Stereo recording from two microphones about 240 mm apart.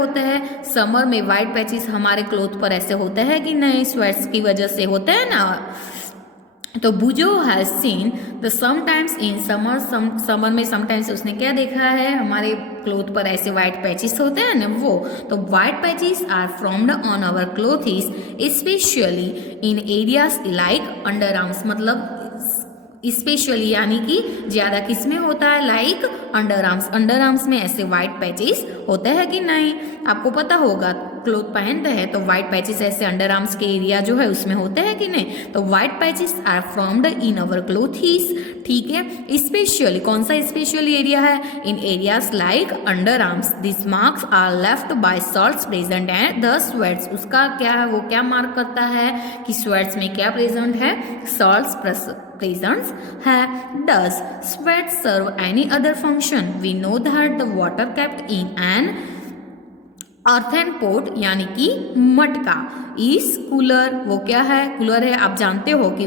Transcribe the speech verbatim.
होता है समर में वाइट पैचेस हमारे क्लोथ पर ऐसे होते हैं कि नहीं, स्वेट्स की वजह से होते हैं ना। तो बुजो has seen the sometimes in summer some summer में समटाइम्स उसने क्या देखा है, हमारे क्लोथ पर ऐसे वाइट पैचेस होते हैं ना वो। तो white patches are formed on our clothes specially in areas like under arms, मतलब स्पेशली यानी कि ज़्यादा किस में होता है, like under arms. Under arms में ऐसे वाइट पैचेस होते हैं कि नहीं, आपको पता होगा क्लोथ पहनते हैं तो वाइट पैचेस ऐसे अंडर आर्म्स के एरिया जो है उसमें होते हैं कि नहीं। तो white patches are formed in our clothes, ठीक है। स्पेशली कौन सा स्पेशली एरिया है, इन areas like under arms. This marks are left by salts present and the sweats, उसका क्या है, वो क्या मार्क करता है कि स्वेट्स में क्या प्रेजेंट है, सॉल्ट्स प्रेजेंट्स है। Does sweat serve any other function, we know that the water kept in an earthen pot यानी कि मटका इज कूलर, वो क्या है, कूलर है। आप जानते हो कि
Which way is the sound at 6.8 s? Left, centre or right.
Left.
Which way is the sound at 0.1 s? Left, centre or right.
Left.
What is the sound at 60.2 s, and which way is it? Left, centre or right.
A woman's voice, left.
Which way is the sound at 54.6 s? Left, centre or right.
Left.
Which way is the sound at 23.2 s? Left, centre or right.
Left.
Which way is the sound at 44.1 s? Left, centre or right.
Left.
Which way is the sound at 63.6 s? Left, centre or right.
Left.